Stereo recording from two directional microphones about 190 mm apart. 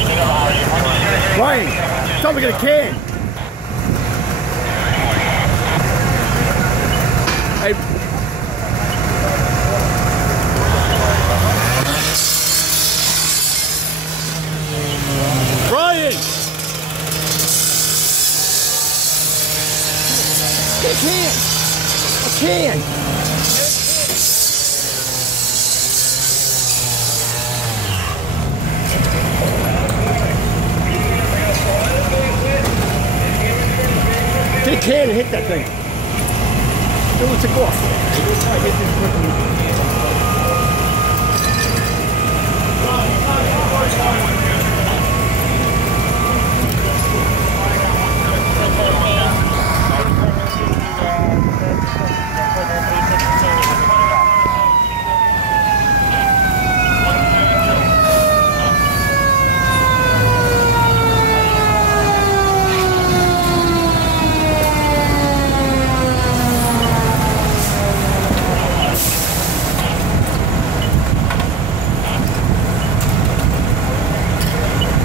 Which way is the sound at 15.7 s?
25° right (ahead or behind).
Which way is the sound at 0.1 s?
25° right (ahead or behind).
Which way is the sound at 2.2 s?
20° left (ahead or behind).